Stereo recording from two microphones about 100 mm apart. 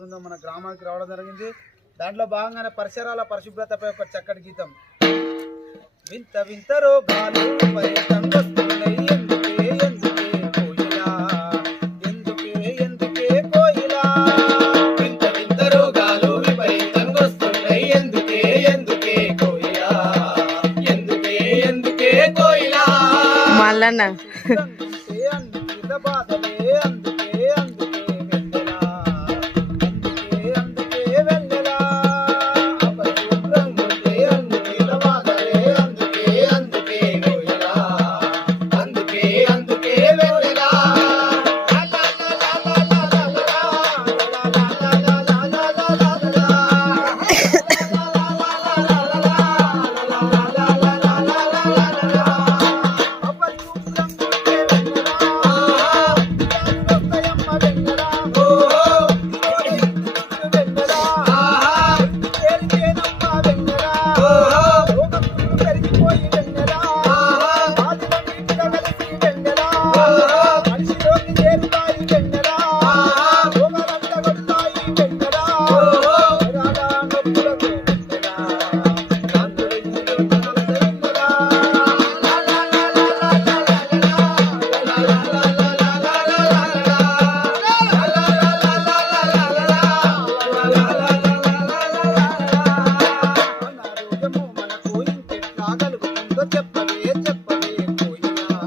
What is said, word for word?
మన గ్రామానికి రావడం జరిగింది. దాంట్లో భాగంగానే పరిసరాల పరిశుభ్రతపై ఒక చక్కటి గీతం. వింత వింత రోగాలు ఎందుకే ఎందుకే కోయిలా ఎందుకే ఎందుకే కోయిలా వింత వింత రోగాలు విపరీతంగొస్తున్నాయి ఎందుకే ఎందుకే కోయిలా ఎందుకే ఎందుకే కోయిలా మల్లన్న అందుకే బాధలే అందుకే అందుకే చెప్పవే చెప్పవే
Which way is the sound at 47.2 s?
5° right (ahead or behind).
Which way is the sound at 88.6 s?
40° right (ahead or behind).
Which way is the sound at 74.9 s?
45° right (ahead or behind).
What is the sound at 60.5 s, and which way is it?
Music, 35° right (ahead or behind).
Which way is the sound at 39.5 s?
35° right (ahead or behind).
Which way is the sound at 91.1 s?
40° right (ahead or behind).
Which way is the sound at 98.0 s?
35° right (ahead or behind).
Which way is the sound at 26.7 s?
45° right (ahead or behind).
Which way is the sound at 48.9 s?
35° right (ahead or behind).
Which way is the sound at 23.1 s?
10° right (ahead or behind).